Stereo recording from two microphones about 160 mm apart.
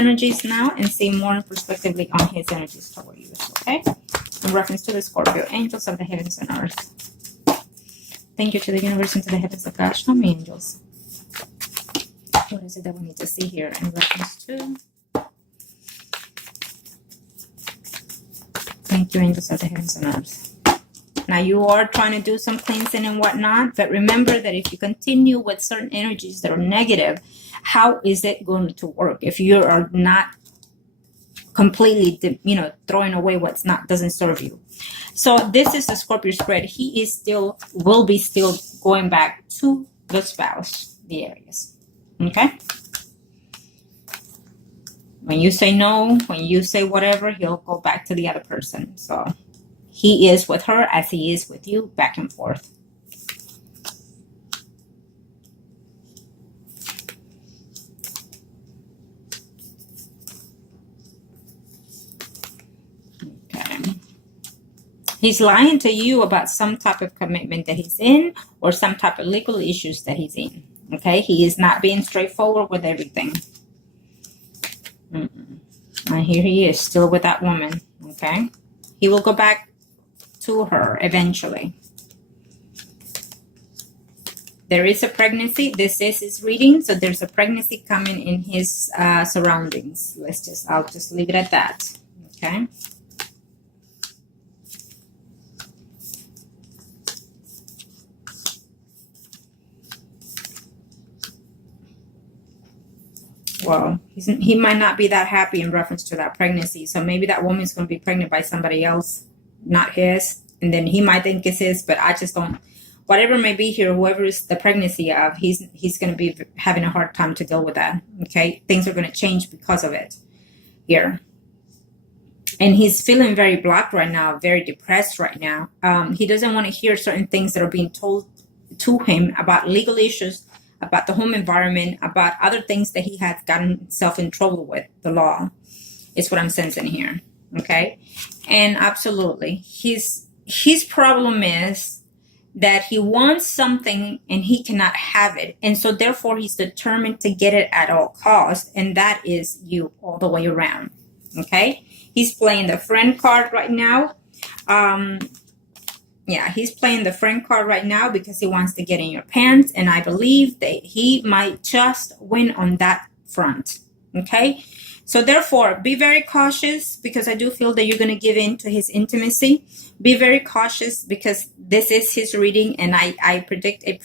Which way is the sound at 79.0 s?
40° left (ahead or behind).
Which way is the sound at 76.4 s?
40° left (ahead or behind).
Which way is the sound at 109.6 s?
55° left (ahead or behind).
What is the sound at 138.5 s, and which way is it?
A woman's voice, 55° left (ahead or behind).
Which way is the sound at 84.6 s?
45° left (ahead or behind).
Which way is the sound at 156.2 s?
50° left (ahead or behind).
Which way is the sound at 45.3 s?
40° left (ahead or behind).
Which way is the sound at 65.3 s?
45° left (ahead or behind).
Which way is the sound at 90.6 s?
45° left (ahead or behind).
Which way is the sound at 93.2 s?
5° left (ahead or behind).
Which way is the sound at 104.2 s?
50° left (ahead or behind).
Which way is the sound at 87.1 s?
50° left (ahead or behind).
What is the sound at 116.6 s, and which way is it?
A woman's voice, 50° left (ahead or behind).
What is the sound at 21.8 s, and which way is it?
Speech, 45° left (ahead or behind).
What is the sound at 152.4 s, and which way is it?
Speech, 40° left (ahead or behind).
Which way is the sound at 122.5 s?
55° left (ahead or behind).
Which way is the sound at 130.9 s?
50° left (ahead or behind).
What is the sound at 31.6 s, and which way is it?
Speech, 50° left (ahead or behind).